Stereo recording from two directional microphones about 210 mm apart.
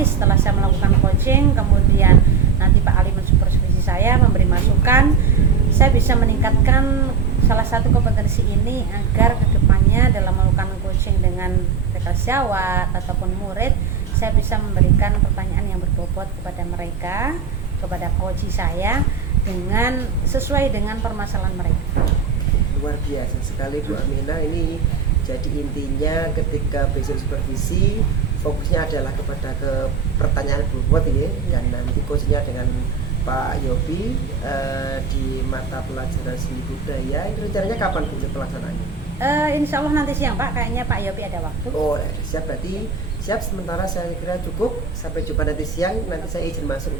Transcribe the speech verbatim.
Setelah saya melakukan coaching, kemudian nanti Pak Ali mensupervisi saya, memberi masukan, saya bisa meningkatkan salah satu kompetensi ini agar kedepannya dalam melakukan coaching dengan rekan sejawat ataupun murid, saya bisa memberikan pertanyaan yang berbobot kepada mereka, kepada coach saya dengan sesuai dengan permasalahan mereka. Luar biasa sekali Bu Aminah. Ini jadi intinya ketika besok supervisi fokusnya adalah kepada ke pertanyaan bobot ya, dan nanti coachnya dengan Pak Yobi uh, di mata pelajaran seni budaya. Ini rencananya kapan Bu pelaksanaannya? Uh, insya Allah nanti siang Pak, kayaknya Pak Yobi ada waktu. Oh siap, berarti siap. Sementara saya kira cukup, sampai jumpa nanti siang. Nanti saya izin masuk.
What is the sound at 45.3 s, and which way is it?
Speech, 15° left (ahead or behind).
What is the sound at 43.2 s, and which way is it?
Speech, 20° left (ahead or behind).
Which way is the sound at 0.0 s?
10° right (ahead or behind).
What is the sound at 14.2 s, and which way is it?
A woman's voice, 10° right (ahead or behind).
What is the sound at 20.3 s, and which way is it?
A woman's voice, 10° right (ahead or behind).